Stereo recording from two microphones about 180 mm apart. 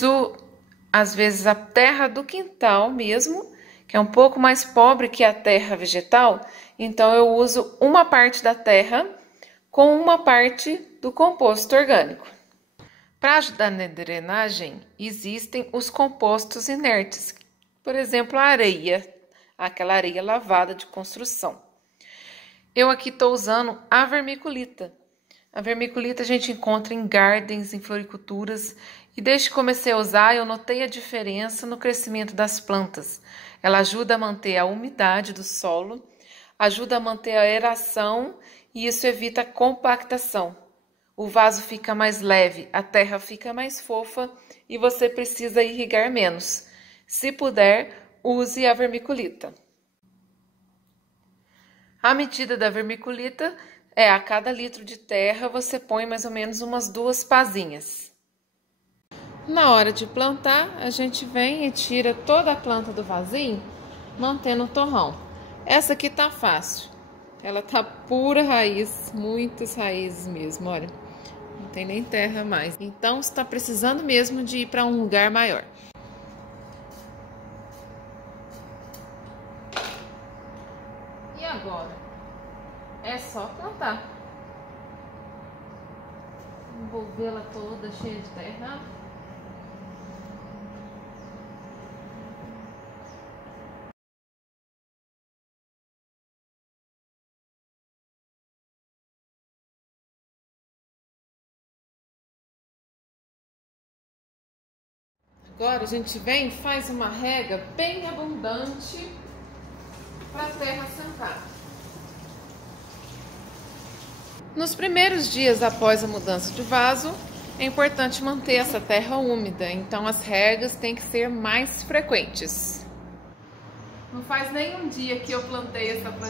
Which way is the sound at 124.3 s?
10° left (ahead or behind).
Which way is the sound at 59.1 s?
35° left (ahead or behind).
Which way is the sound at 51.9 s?
Centre (ahead or behind).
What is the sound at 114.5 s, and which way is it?
A woman's voice, 5° left (ahead or behind).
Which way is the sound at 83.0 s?
10° left (ahead or behind).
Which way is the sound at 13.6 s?
Centre (ahead or behind).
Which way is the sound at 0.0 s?
5° left (ahead or behind).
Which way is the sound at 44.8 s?
Centre (ahead or behind).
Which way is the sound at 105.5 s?
55° left (ahead or behind).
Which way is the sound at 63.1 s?
40° left (ahead or behind).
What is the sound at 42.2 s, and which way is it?
A woman's voice, centre (ahead or behind).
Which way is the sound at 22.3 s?
5° left (ahead or behind).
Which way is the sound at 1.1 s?
Centre (ahead or behind).